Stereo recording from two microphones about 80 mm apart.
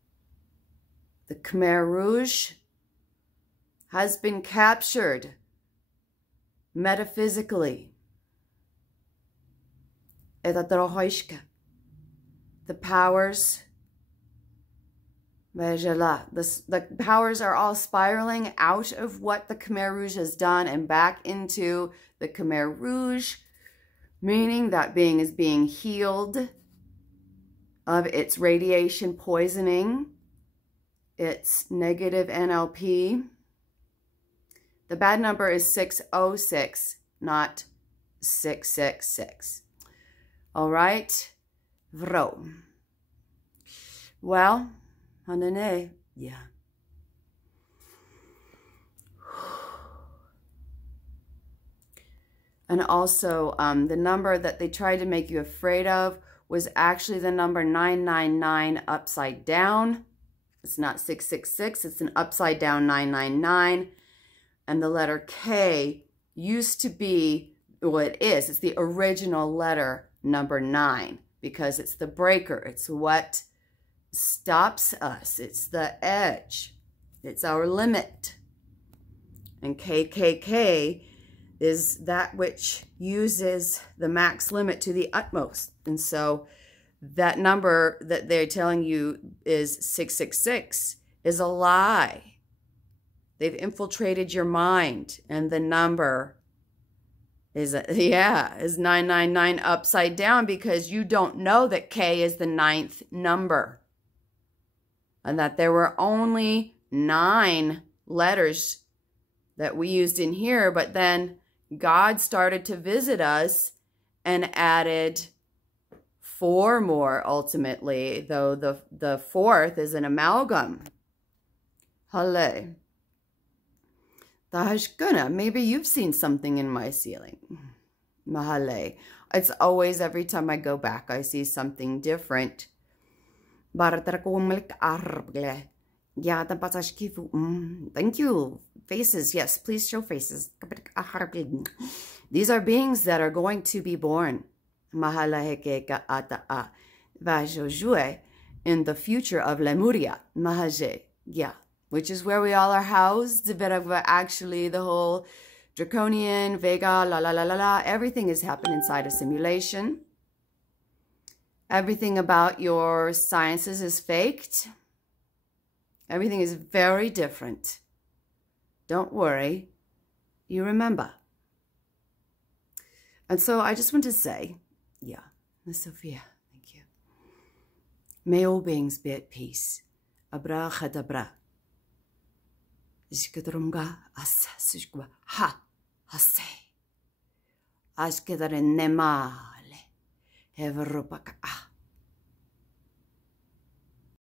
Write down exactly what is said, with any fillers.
The Khmer Rouge has been captured metaphysically. The powers, the, the powers are all spiraling out of what the Khmer Rouge has done and back into the Khmer Rouge, meaning that being is being healed of its radiation poisoning, its negative N L P. The bad number is six oh six, not six six six. All right, Vro. Well, Hanane, yeah. And also, um, the number that they tried to make you afraid of was actually the number nine nine nine upside down. It's not six six six, it's an upside down nine nine nine. And the letter K used to be, well, it is, it's the original letter number nine, because it's the breaker. It's what stops us. It's the edge. It's our limit. And K K K is that which uses the max limit to the utmost. And so that number that they're telling you is six six six is a lie. They've infiltrated your mind, and the number is, a, yeah, is nine nine nine upside down, because you don't know that K is the ninth number, and that there were only nine letters that we used in here, but then God started to visit us and added four more ultimately, though the, the fourth is an amalgam. Hale. Tahashkuna, maybe you've seen something in my ceiling. Mahale. It's always, every time I go back, I see something different. Thank you. Faces, yes, please show faces. These are beings that are going to be born in the future of Lemuria. Mahaje, yeah. Which is where we all are housed. But actually, the whole Draconian, Vega, la la la la la, everything has happened inside a simulation. Everything about your sciences is faked. Everything is very different. Don't worry, you remember. And so I just want to say, yeah, Miss Sophia, thank you. May all beings be at peace. Abracadabra. Ishkadrunga asa sushkwa ha hase. Ashkedare nemale. Heverupaka ah.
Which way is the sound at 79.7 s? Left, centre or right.
Left.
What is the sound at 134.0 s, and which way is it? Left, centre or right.
A woman's voice, left.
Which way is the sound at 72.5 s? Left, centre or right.
Centre.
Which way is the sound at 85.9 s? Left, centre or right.
Centre.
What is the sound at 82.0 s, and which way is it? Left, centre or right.
Speech, left.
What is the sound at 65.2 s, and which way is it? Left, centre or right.
Speech, left.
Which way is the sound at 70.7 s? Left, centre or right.
Left.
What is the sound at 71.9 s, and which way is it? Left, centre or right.
Speech, left.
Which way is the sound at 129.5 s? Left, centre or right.
Left.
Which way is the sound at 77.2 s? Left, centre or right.
Left.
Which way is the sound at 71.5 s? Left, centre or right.
Centre.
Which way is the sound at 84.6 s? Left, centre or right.
Centre.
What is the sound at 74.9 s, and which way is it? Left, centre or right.
Speech, centre.